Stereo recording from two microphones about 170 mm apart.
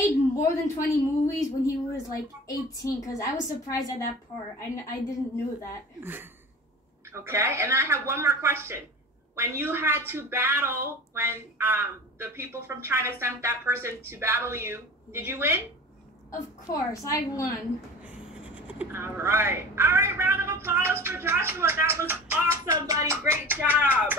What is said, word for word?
made more than twenty movies when he was like eighteen, because I was surprised at that part. I, I didn't know that. Okay, and I have one more question. When you had to battle, when um, the people from China sent that person to battle you, did you win? Of course, I won. All right. All right, round of applause for Joshua. That was awesome, buddy. Great job.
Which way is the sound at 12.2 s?
15° right (ahead or behind).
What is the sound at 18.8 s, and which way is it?
Speech, 15° right (ahead or behind).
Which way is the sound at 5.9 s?
10° right (ahead or behind).